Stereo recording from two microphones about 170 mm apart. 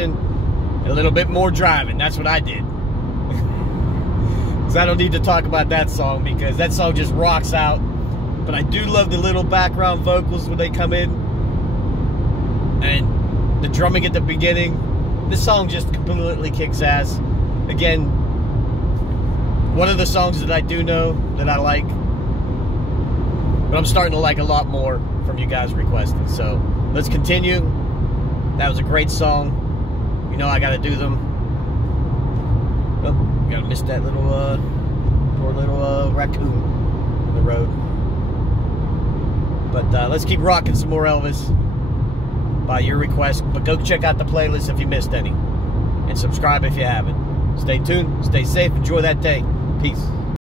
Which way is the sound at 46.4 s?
35° left (ahead or behind).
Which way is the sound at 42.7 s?
35° left (ahead or behind).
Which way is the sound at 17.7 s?
35° left (ahead or behind).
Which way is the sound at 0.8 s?
35° left (ahead or behind).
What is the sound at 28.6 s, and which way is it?
Speech, 35° left (ahead or behind).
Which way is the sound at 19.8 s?
35° left (ahead or behind).